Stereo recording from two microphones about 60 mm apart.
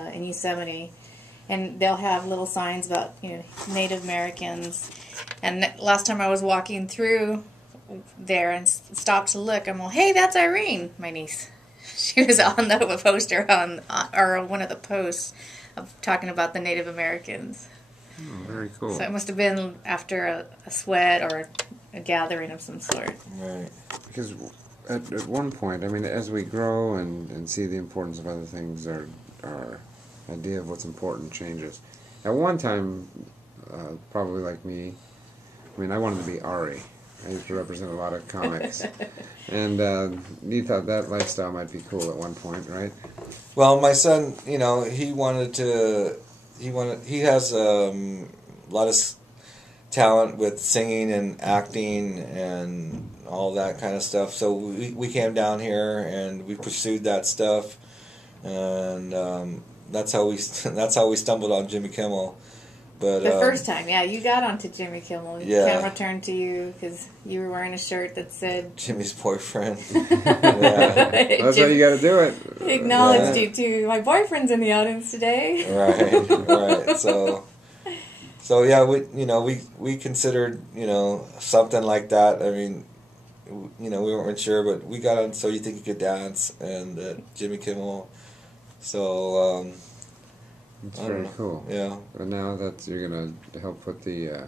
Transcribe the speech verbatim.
in Yosemite, and they'll have little signs about, you know, Native Americans. And last time I was walking through there and stopped to look, I'm all, hey, that's Irene, my niece. She was on the poster on, or one of the posts of talking about the Native Americans. Oh, very cool. So it must have been after a, a sweat or a, a gathering of some sort. Right. Because at, at one point, I mean, as we grow and, and see the importance of other things, our, our idea of what's important changes. At one time, uh, probably like me, I mean, I wanted to be Ari. I used to represent a lot of comics. And uh, you thought that lifestyle might be cool at one point, right? Well, my son, you know, he wanted to, he wanted, he has um, a lot of talent with singing and acting and all that kind of stuff. So we, we came down here and we pursued that stuff. And um, that's how we, that's how we stumbled on Jimmy Kimmel. But, the um, first time, yeah, you got onto Jimmy Kimmel. The yeah. camera turned to you because you were wearing a shirt that said Jimmy's boyfriend. yeah. That's Jim, how you got to do it. He acknowledged yeah. you too. My boyfriend's in the audience today. Right, right. So, so yeah, we you know we we considered you know something like that. I mean, you know we weren't sure, but we got on So You Think You Could Dance and uh, Jimmy Kimmel. So. Um, It's very cool. Yeah. But now that you're going to help put the uh,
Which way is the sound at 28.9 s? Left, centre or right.
Right.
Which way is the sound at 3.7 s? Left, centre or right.
Centre.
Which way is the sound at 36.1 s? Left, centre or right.
Right.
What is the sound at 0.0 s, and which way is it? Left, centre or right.
A woman's voice, left.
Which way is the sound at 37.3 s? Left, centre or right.
Right.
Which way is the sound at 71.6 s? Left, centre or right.
Right.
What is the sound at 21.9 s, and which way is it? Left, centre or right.
Speech, centre.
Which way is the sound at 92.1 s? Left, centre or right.
Right.